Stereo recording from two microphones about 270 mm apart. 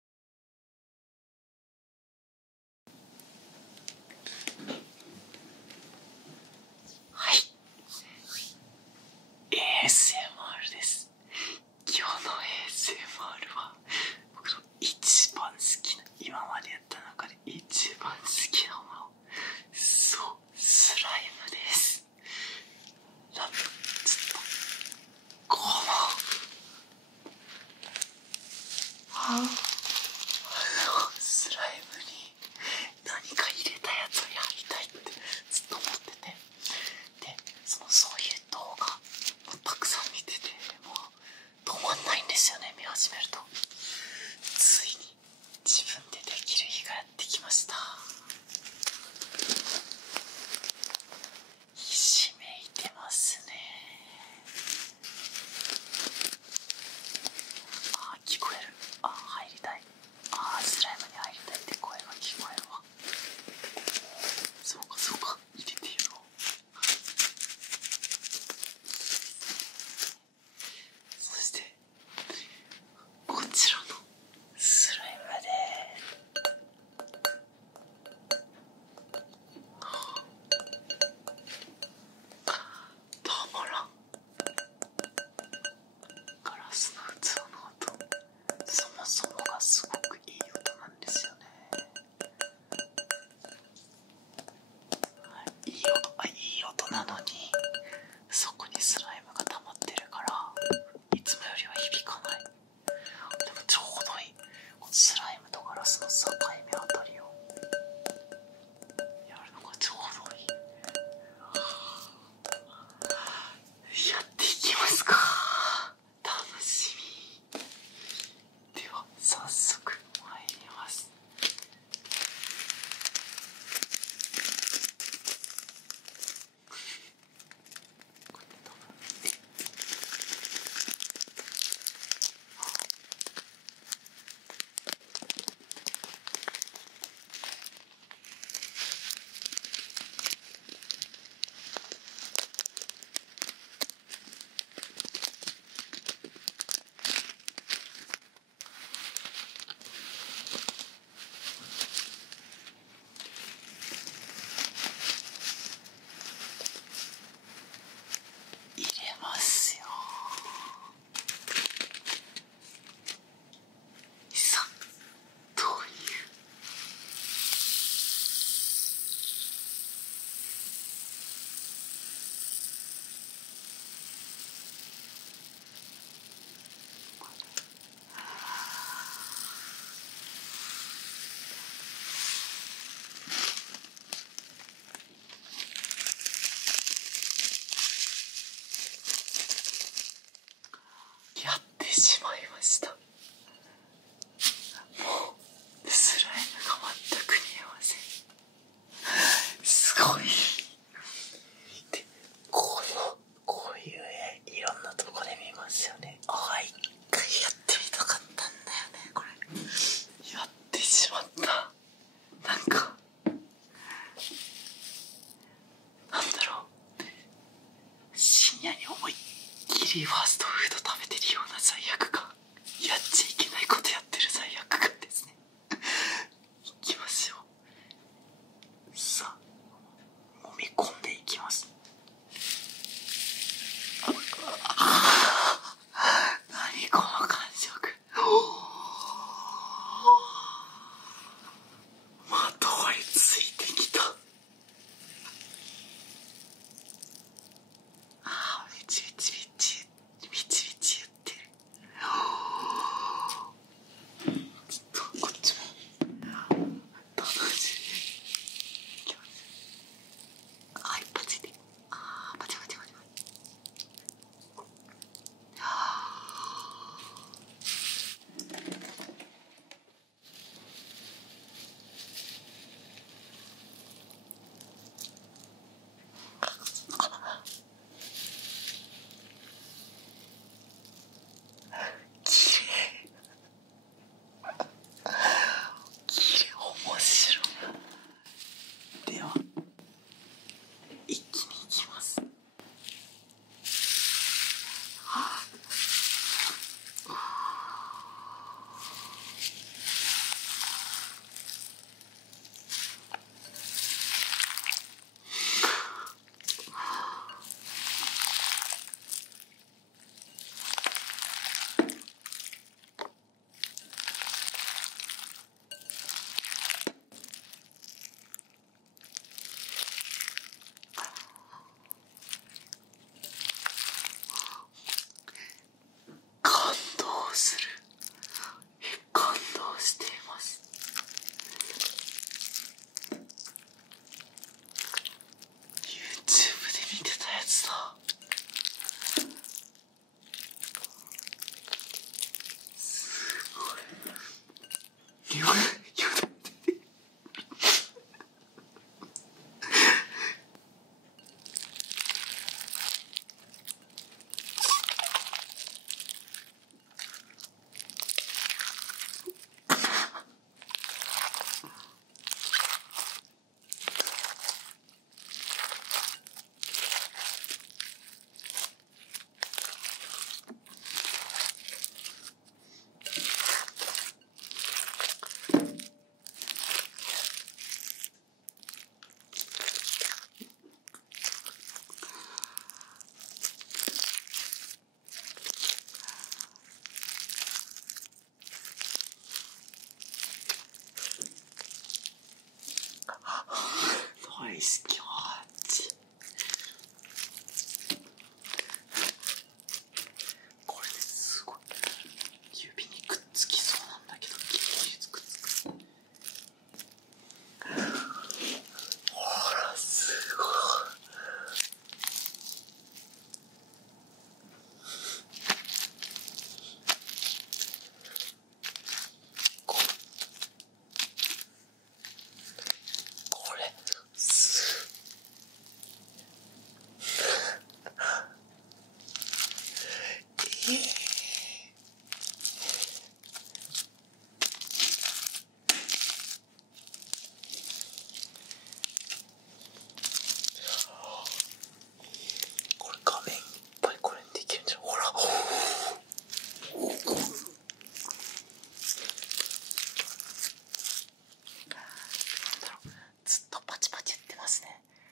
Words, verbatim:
はい。エーエスエムアール です。今日の エーエスエムアール は僕の一番好きな、今までやった中で一番好きなもの、そう、スライムです。なんとちょっとこのあのスライムに何か入れたやつをやりたいってずっと思ってて、でそのそういう動画もたくさん見てて、もう止まんないんですよね。見始めるとついに自分でできる日がやってきました。ひしめいてますね。あー聞こえる。あー入りたい。あースライムに入りたいって声が聞こえるわ。そうかそうか、入れてやろう。そしてこちらのスライムでたまらん。ガラスの器の音、そもそもがすごくいい音なんですよね。いい音、あ、いい音なのにそこにスライムが溜まってるからいつもよりは響かない。でもちょうどいい。スライムとガラスの境目あたりをやるのがちょうどいい。やっていきますか。楽しみ。では早速参ります。これ多分入れますよ。さあ投入。やってしまいました。もうスライムが全く見えません。すごい。でこのこういう絵いろんなとこで見ますよね。ああ一回やってみたかったんだよね。これやってしまった。なんかなんだろう、深夜に思いっきりファストフード食べてるような罪悪感、やっちゃいけないことやってる罪悪感ですね。いきますよ。 さあ揉み込んでいきます。何この感触。まとわりついてきた。あーめちめちめちめちめち言ってる。ちょっとこっちも楽しい。いきます。あーいっぱいついてる。あーパチパチパチパチ。これですごい指にくっつきそうなんだけどギリギリくっつく。ほらすごい。ここれ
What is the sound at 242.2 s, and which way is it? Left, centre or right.
Whispering, centre.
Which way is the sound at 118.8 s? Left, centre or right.
Centre.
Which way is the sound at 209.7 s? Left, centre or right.
Centre.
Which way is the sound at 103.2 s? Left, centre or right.
Centre.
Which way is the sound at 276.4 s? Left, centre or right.
Centre.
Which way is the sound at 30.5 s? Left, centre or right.
Centre.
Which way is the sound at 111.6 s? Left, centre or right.
Centre.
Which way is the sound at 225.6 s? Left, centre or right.
Centre.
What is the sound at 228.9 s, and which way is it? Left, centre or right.
Whispering, centre.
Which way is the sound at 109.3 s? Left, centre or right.
Centre.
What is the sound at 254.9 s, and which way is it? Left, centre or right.
Whispering, centre.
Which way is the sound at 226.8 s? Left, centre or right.
Centre.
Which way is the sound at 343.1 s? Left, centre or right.
Centre.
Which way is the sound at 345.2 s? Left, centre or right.
Centre.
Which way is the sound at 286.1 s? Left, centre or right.
Right.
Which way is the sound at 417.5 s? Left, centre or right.
Centre.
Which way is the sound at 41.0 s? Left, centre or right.
Right.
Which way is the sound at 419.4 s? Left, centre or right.
Centre.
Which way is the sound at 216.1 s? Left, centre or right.
Centre.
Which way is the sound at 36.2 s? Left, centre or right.
Centre.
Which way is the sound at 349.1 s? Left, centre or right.
Centre.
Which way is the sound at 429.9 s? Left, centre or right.
Centre.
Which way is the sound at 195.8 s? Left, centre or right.
Centre.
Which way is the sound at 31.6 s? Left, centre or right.
Centre.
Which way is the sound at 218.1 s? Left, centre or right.
Centre.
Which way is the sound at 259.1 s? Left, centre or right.
Centre.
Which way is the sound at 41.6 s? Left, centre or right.
Centre.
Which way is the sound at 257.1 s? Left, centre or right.
Centre.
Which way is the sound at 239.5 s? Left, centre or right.
Centre.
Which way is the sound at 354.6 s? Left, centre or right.
Right.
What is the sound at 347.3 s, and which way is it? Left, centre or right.
Sneeze, centre.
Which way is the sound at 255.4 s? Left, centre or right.
Centre.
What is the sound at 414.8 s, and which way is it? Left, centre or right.
Sniff, centre.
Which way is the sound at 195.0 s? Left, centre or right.
Centre.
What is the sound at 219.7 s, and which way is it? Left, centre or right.
Whispering, centre.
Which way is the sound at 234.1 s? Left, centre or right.
Centre.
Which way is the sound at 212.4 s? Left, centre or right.
Centre.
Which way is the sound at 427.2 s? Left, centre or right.
Centre.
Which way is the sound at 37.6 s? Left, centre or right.
Centre.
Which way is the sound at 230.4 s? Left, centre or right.
Centre.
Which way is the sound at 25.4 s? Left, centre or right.
Centre.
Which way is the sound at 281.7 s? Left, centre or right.
Centre.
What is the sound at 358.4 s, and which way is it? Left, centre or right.
Crumpling, right.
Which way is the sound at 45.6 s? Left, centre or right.
Centre.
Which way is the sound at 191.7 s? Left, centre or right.
Centre.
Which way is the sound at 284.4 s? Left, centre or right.
Centre.